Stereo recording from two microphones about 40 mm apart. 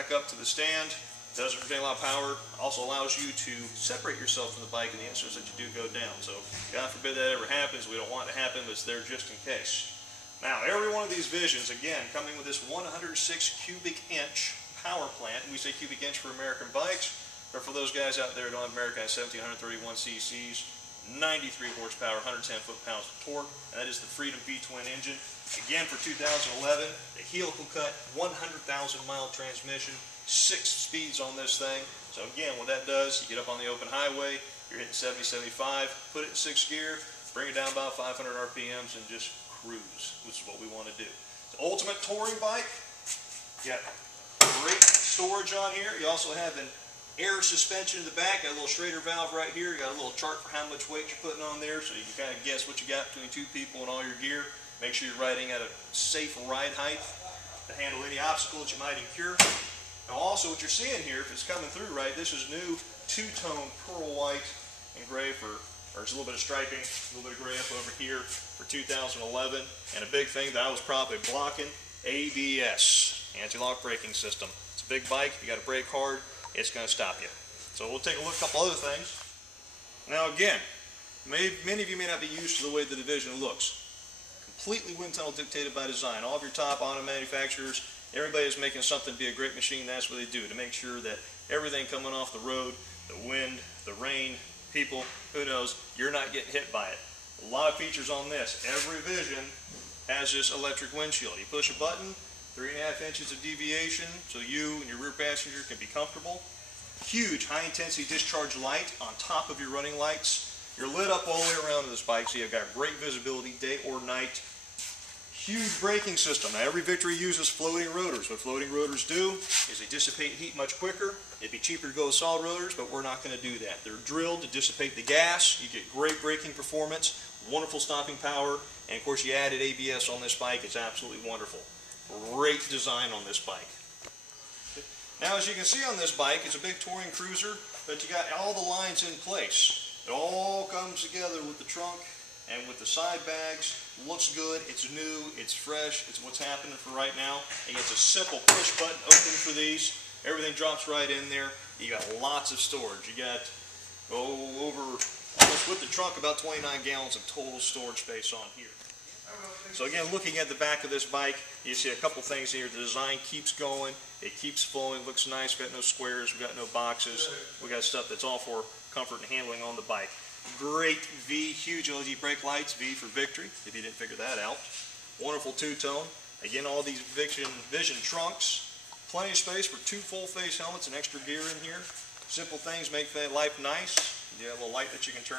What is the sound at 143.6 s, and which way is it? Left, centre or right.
Speech, centre.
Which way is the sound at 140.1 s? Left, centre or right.
Centre.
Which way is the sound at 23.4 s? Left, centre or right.
Centre.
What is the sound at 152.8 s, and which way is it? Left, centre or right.
Speech, centre.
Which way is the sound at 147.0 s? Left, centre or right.
Centre.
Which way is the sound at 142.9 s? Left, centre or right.
Centre.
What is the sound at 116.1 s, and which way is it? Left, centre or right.
Speech, centre.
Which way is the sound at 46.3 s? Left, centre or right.
Centre.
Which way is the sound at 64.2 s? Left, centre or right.
Centre.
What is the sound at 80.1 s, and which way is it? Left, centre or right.
A man's voice, centre.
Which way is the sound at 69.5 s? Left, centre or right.
Centre.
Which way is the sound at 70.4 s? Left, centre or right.
Centre.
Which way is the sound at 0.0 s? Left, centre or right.
Centre.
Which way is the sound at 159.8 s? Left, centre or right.
Centre.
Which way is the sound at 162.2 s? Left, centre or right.
Centre.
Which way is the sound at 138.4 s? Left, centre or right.
Centre.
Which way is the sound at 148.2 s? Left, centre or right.
Centre.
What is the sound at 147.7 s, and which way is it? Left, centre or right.
Speech, centre.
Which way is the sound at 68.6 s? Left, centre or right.
Centre.